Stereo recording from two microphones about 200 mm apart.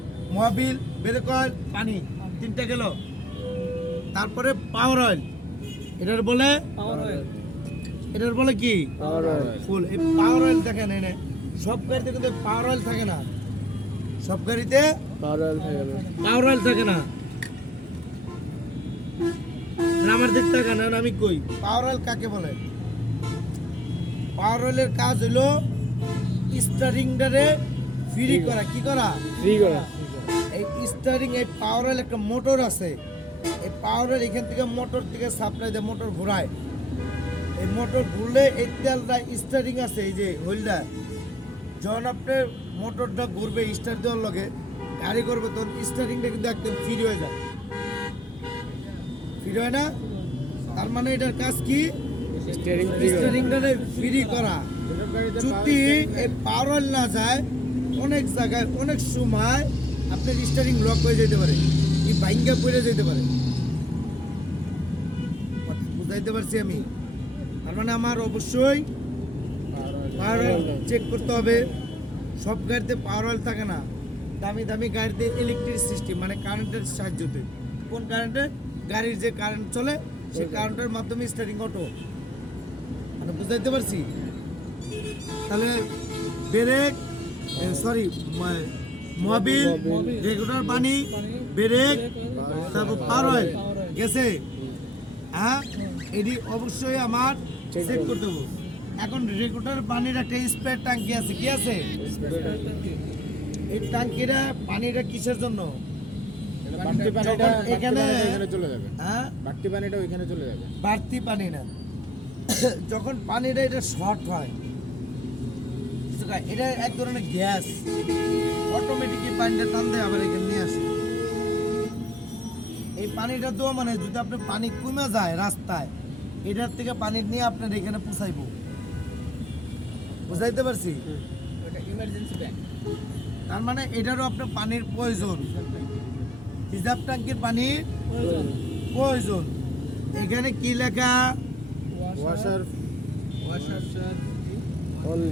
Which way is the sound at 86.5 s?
15° right (ahead or behind).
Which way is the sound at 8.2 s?
50° right (ahead or behind).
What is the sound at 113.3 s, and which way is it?
A man's voice, 20° right (ahead or behind).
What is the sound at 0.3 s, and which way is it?
A man's voice, 20° right (ahead or behind).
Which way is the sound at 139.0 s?
15° right (ahead or behind).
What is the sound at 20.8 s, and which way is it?
Speech, 45° right (ahead or behind).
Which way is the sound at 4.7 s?
30° right (ahead or behind).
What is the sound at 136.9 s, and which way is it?
Speech, 10° right (ahead or behind).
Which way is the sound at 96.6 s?
25° right (ahead or behind).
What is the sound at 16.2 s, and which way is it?
Speech, 45° right (ahead or behind).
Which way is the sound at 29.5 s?
35° right (ahead or behind).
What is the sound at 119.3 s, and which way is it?
Speech, 15° right (ahead or behind).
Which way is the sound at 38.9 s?
15° right (ahead or behind).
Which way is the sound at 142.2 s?
70° right (ahead or behind).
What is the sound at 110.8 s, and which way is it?
Speech, 35° right (ahead or behind).